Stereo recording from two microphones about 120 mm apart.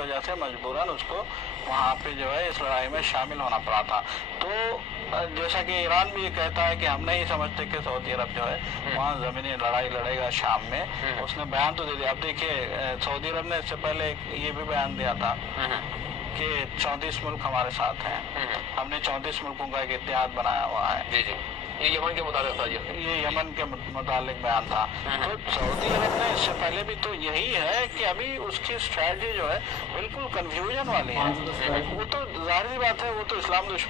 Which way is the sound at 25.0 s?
60° right (ahead or behind).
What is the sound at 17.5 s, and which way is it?
Speech, 55° right (ahead or behind).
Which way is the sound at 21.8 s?
60° right (ahead or behind).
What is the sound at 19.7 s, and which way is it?
Speech, 60° right (ahead or behind).